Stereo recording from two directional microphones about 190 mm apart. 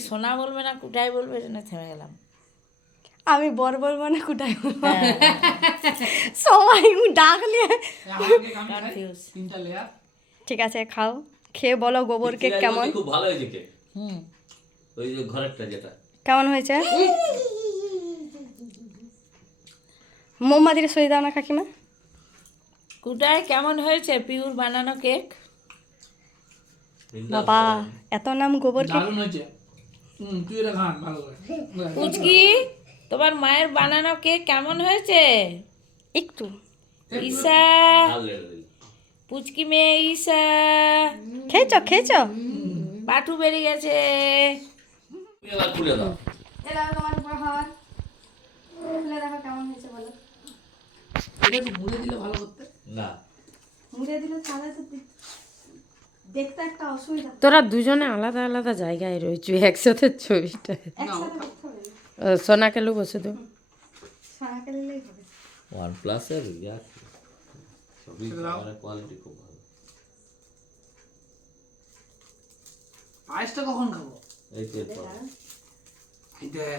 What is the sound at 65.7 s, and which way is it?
Speech, 55° left (ahead or behind).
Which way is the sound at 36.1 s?
10° right (ahead or behind).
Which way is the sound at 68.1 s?
20° left (ahead or behind).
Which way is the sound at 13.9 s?
25° left (ahead or behind).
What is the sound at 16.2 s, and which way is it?
A woman's voice, 10° right (ahead or behind).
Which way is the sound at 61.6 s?
25° right (ahead or behind).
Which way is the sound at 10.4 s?
5° right (ahead or behind).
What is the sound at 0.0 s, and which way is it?
A woman's voice, 30° left (ahead or behind).